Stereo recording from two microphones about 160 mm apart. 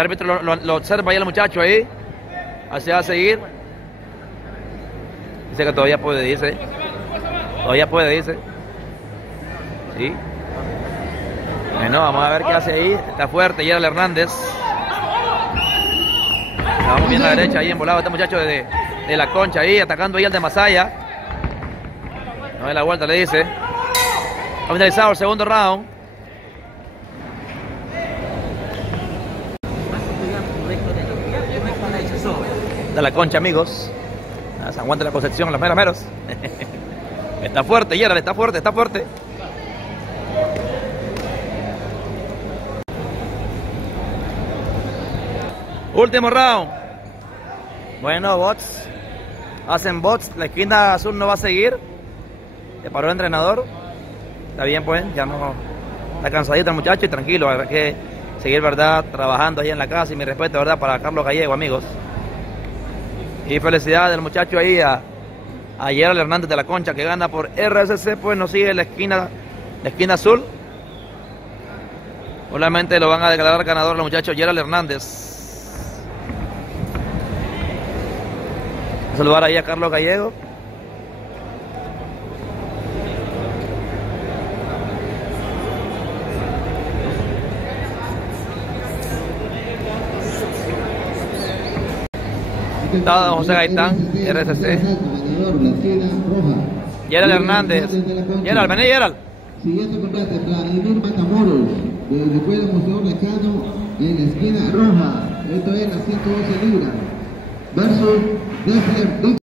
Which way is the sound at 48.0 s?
15° left (ahead or behind).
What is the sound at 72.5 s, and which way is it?
A man's voice, 5° left (ahead or behind).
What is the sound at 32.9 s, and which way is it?
A man's voice, centre (ahead or behind).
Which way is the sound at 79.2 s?
10° left (ahead or behind).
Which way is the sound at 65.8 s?
10° left (ahead or behind).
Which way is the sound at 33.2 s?
10° left (ahead or behind).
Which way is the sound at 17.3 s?
10° right (ahead or behind).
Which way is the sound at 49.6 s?
10° left (ahead or behind).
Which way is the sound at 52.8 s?
10° left (ahead or behind).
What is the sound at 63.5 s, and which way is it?
A man's voice, 5° left (ahead or behind).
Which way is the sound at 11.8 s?
15° right (ahead or behind).